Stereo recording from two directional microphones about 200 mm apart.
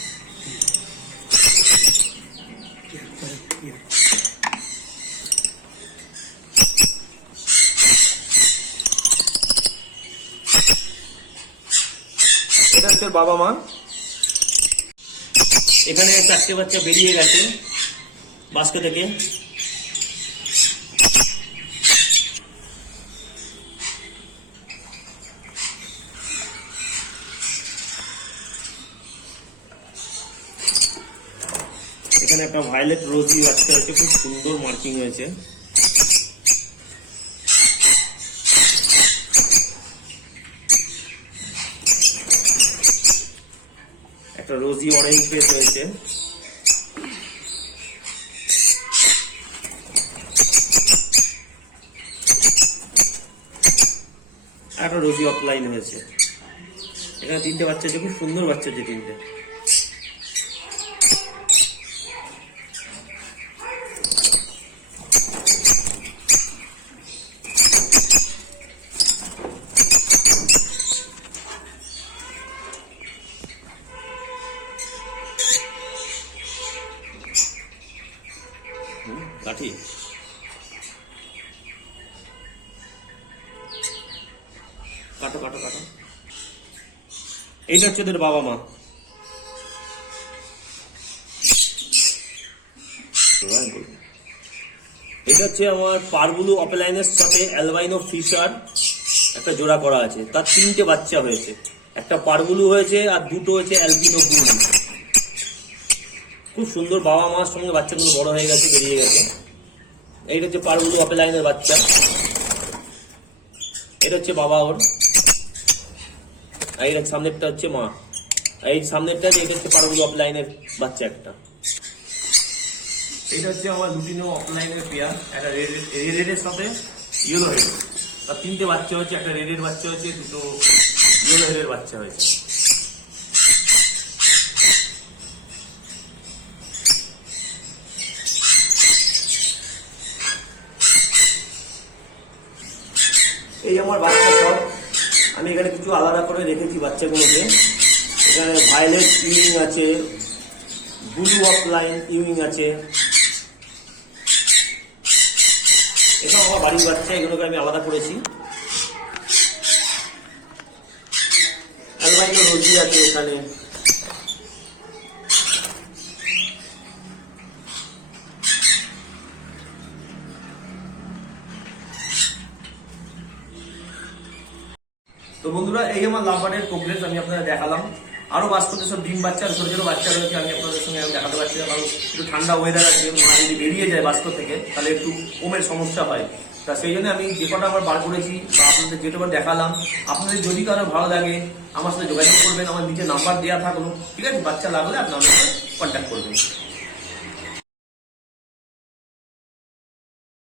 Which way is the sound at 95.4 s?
30° left (ahead or behind).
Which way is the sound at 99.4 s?
30° left (ahead or behind).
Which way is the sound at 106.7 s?
25° left (ahead or behind).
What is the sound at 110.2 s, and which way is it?
Speech, 25° left (ahead or behind).